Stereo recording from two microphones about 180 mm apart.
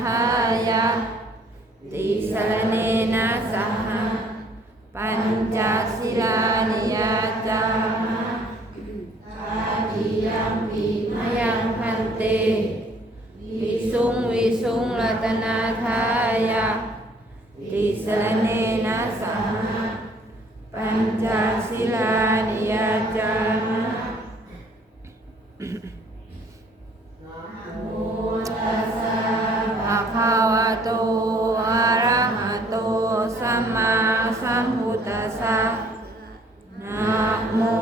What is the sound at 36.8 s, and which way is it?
Mantra, 15° right (ahead or behind).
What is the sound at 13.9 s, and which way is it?
Mantra, 5° right (ahead or behind).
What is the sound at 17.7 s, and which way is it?
Chant, 10° right (ahead or behind).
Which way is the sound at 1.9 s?
10° right (ahead or behind).